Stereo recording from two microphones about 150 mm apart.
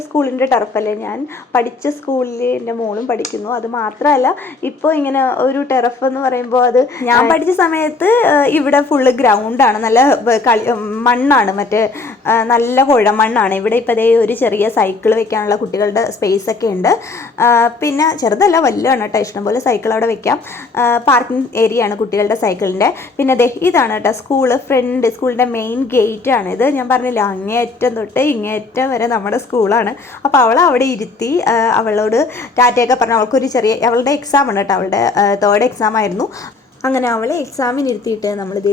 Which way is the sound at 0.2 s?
15° left (ahead or behind).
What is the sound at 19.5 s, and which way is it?
A woman's voice, 20° left (ahead or behind).